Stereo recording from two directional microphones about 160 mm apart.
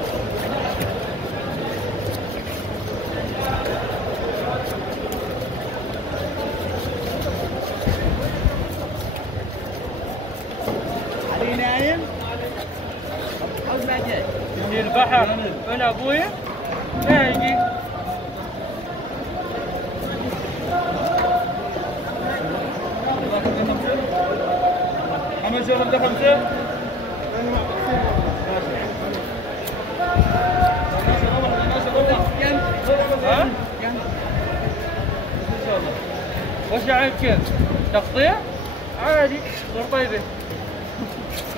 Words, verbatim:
علي نايم؟ عاوز ما جاي من البحر انا ابويا ما يجي خمسة ولا خمسة؟ ها؟ ان شاء الله. وش عاد كيف؟ تقطيع؟ عادي، غير طيبة.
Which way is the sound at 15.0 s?
5° left (ahead or behind).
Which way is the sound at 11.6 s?
45° right (ahead or behind).